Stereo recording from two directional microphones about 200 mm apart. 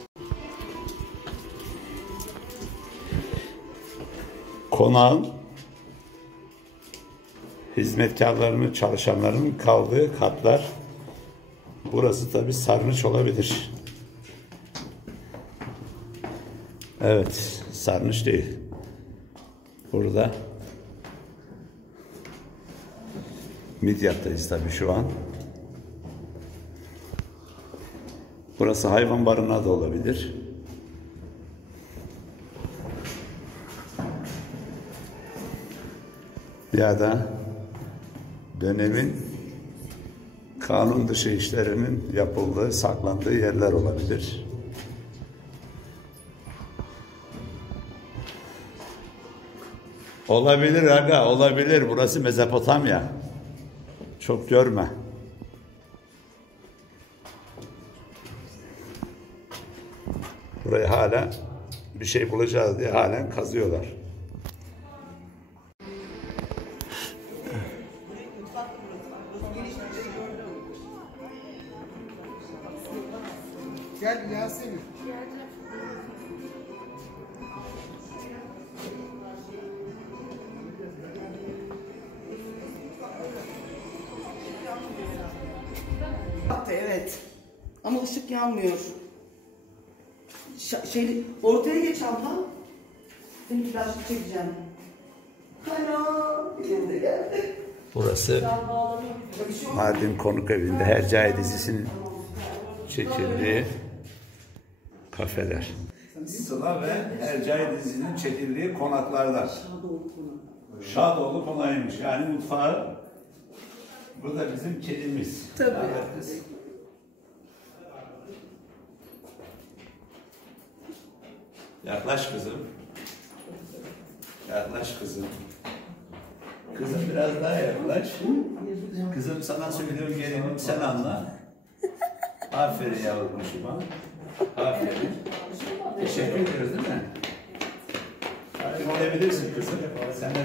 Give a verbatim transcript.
Konağın hizmetkarlarının, çalışanların kaldığı katlar. Burası tabii sarnıç olabilir. Evet, sarnıç değil. Burada Midyat'tayız tabii şu an. Burası hayvan barınağı da olabilir. Ya da dönemin kanun dışı işlerinin yapıldığı, saklandığı yerler olabilir. Olabilir aga, olabilir. Burası Mezopotamya. Çok görme. Burayı hala bir şey bulacağız diye halen kazıyorlar. Gel Yasemin. Evet. Ama ışık yanmıyor. Ş şey, ortaya geç abla. Seni flaşı çekeceğim. Hala birinde geldi. Burası Mardin Konuk Evi'nde Hercai dizisinin çekildiği kafeler. Sıla ve Hercai dizisinin çekildiği konaklardan. Şadoğlu konağıymış. Yani mutfağı. Bu da bizim kedimiz. Tabii. Evet. Yaklaş kızım. Yaklaş kızım. Kızım biraz daha yaklaş. Kızım sana söylüyorum gelinim sen anla. Aferin yavrumuşuma. Aferin. Teşekkür ediyoruz değil mi? Hadi gidebilirsin kızım. Sen de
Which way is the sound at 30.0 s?
30° left (ahead or behind).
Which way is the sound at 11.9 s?
15° left (ahead or behind).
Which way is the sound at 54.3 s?
30° left (ahead or behind).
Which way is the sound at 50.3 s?
35° left (ahead or behind).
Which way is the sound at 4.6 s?
30° left (ahead or behind).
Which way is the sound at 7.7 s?
15° left (ahead or behind).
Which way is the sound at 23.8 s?
15° left (ahead or behind).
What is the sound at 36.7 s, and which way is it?
A man's voice, 20° left (ahead or behind).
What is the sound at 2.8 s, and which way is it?
Music, centre (ahead or behind).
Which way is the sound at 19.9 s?
35° left (ahead or behind).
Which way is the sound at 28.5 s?
15° left (ahead or behind).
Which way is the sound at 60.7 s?
15° left (ahead or behind).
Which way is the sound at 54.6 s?
20° left (ahead or behind).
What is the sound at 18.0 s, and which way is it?
Speech, 30° left (ahead or behind).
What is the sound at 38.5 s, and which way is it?
A man's voice, 20° left (ahead or behind).